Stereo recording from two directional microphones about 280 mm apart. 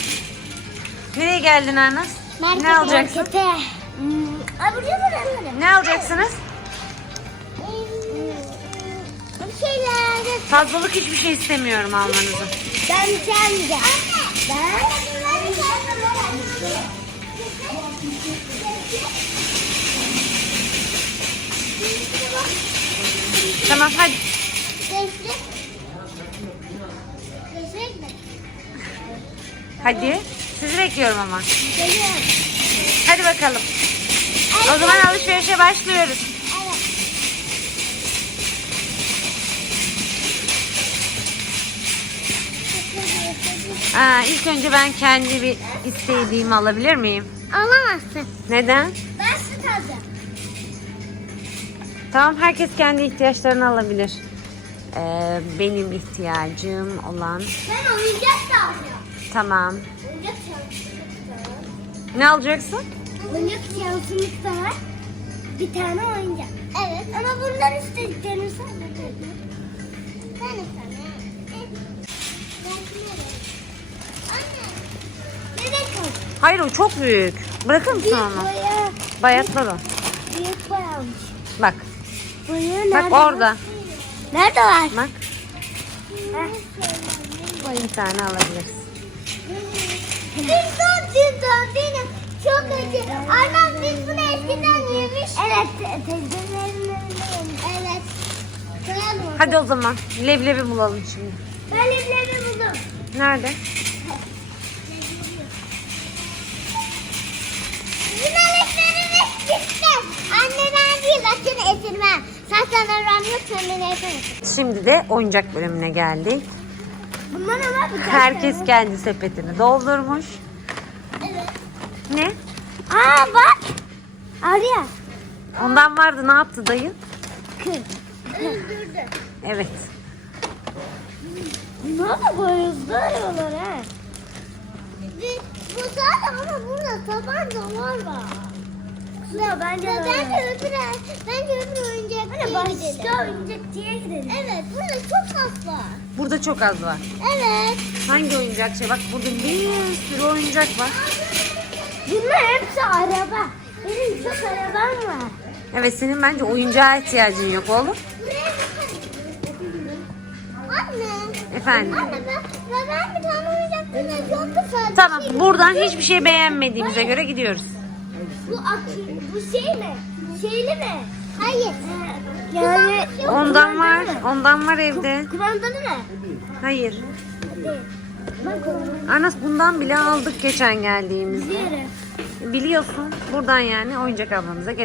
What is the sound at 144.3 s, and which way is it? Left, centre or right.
A child's voice, centre.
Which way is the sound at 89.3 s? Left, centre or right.
Centre.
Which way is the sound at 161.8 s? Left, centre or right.
Centre.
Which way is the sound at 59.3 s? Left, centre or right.
Centre.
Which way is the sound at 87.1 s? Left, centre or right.
Centre.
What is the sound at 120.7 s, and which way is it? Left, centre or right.
Run, centre.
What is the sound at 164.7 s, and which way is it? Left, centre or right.
A child's voice, centre.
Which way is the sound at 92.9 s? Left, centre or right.
Centre.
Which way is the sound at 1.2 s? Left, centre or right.
Centre.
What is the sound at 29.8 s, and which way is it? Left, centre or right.
A woman's voice, centre.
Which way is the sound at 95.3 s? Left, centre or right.
Centre.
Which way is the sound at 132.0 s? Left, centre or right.
Centre.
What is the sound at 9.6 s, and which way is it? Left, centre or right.
A child's voice, centre.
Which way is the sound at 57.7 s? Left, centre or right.
Right.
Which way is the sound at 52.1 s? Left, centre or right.
Centre.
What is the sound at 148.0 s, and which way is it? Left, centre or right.
A woman's voice, centre.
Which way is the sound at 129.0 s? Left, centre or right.
Right.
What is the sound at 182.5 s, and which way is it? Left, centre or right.
A woman's voice, centre.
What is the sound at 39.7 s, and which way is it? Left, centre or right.
Music, centre.